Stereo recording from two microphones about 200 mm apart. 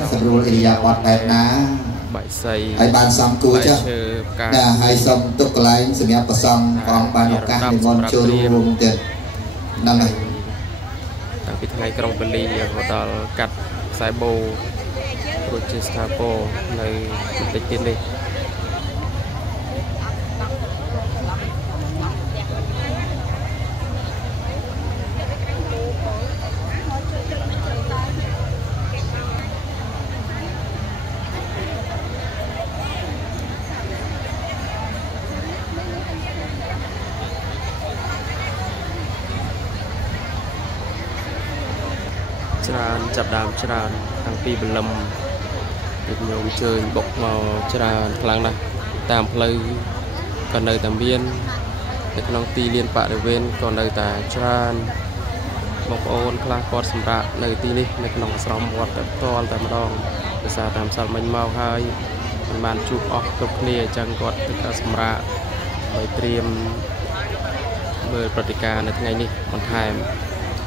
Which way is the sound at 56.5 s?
5° right (ahead or behind).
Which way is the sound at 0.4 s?
55° left (ahead or behind).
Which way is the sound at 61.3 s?
10° right (ahead or behind).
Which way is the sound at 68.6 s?
Centre (ahead or behind).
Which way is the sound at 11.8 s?
5° right (ahead or behind).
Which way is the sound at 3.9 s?
5° right (ahead or behind).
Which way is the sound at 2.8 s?
55° left (ahead or behind).